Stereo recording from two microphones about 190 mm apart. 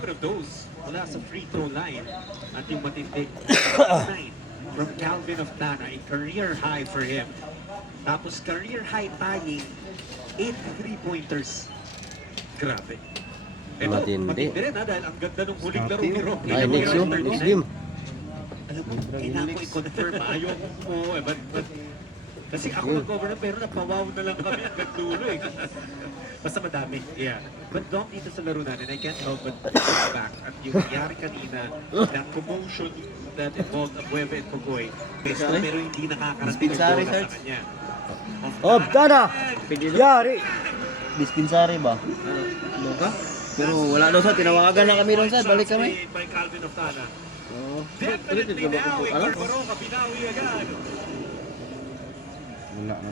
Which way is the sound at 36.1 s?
55° right (ahead or behind).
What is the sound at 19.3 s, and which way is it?
Speech, 50° right (ahead or behind).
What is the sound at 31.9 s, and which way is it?
A man's voice, 25° right (ahead or behind).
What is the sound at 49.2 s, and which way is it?
Speech, 55° right (ahead or behind).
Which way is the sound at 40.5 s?
60° right (ahead or behind).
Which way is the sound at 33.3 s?
55° right (ahead or behind).